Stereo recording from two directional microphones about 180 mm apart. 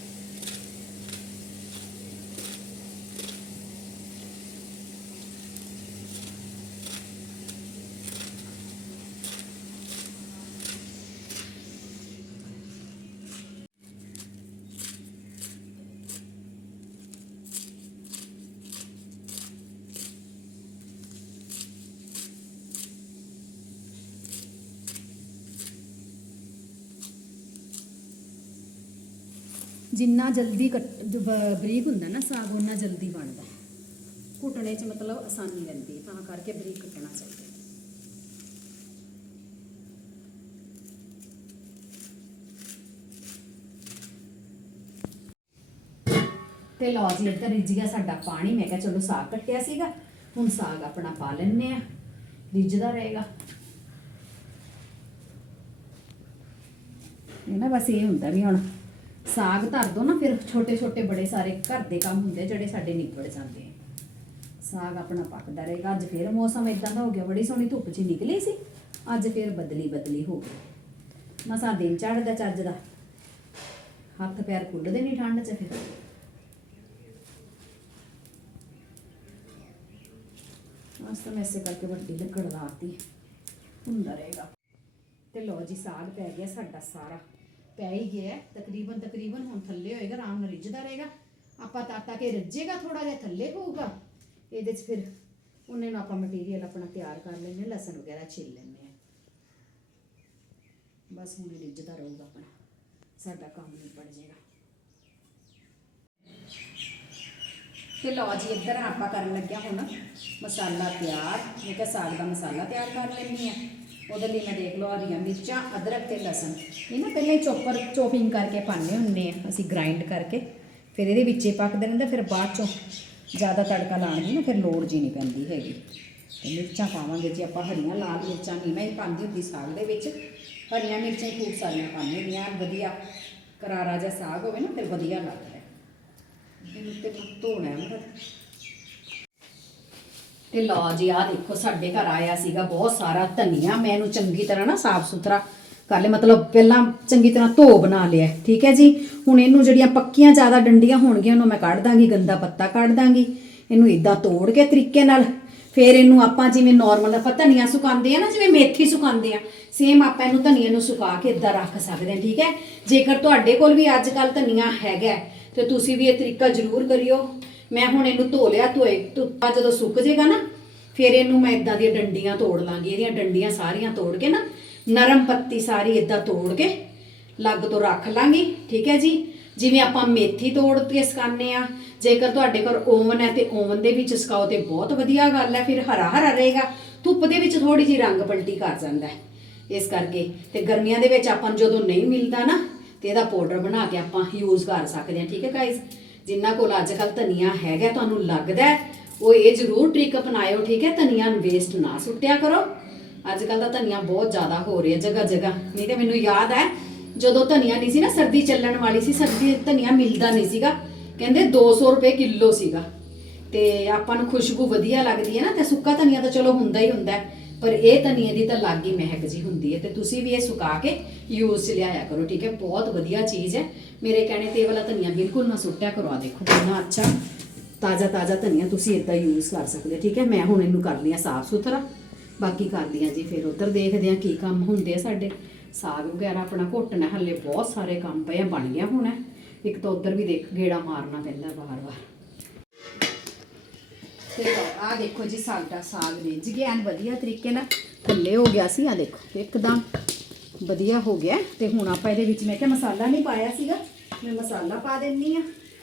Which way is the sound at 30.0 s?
20° right (ahead or behind).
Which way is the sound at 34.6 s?
5° right (ahead or behind).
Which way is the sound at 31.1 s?
45° right (ahead or behind).